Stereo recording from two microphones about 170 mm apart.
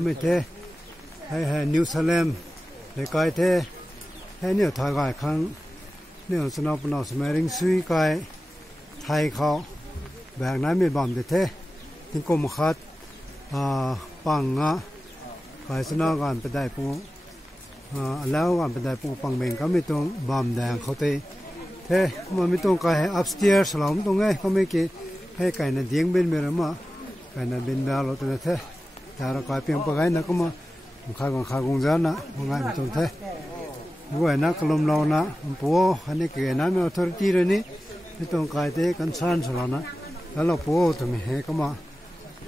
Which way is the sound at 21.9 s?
Centre (ahead or behind).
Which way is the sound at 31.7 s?
Centre (ahead or behind).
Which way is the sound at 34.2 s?
Centre (ahead or behind).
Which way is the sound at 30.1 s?
15° left (ahead or behind).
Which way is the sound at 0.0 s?
Centre (ahead or behind).